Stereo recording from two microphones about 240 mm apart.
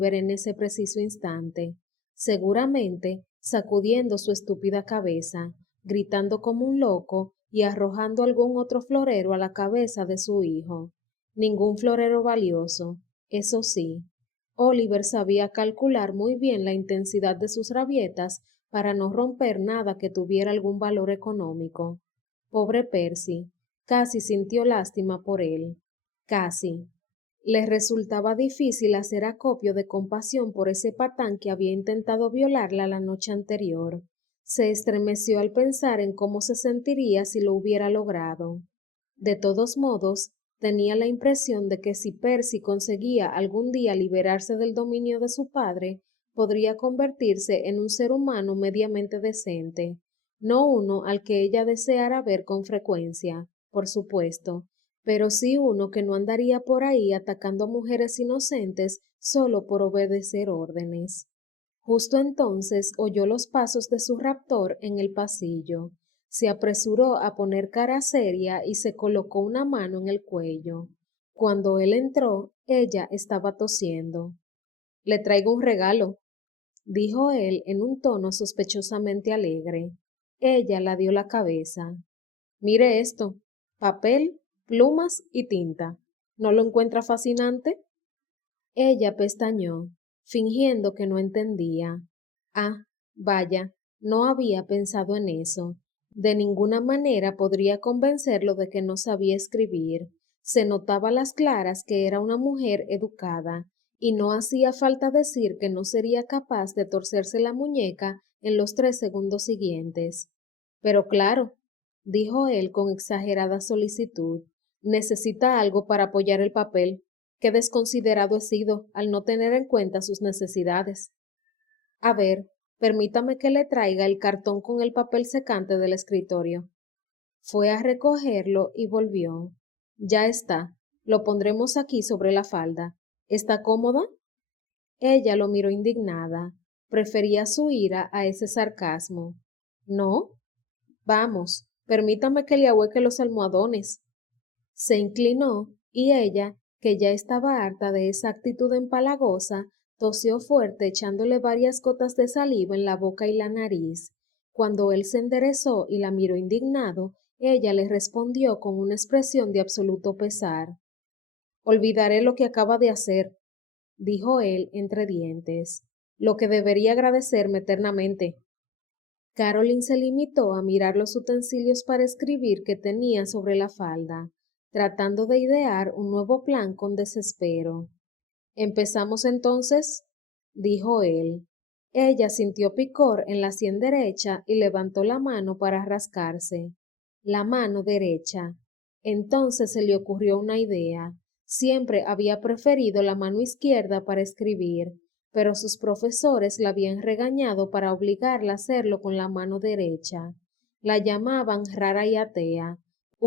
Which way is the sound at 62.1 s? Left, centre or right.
Left.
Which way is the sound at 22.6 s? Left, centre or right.
Left.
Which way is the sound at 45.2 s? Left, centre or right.
Left.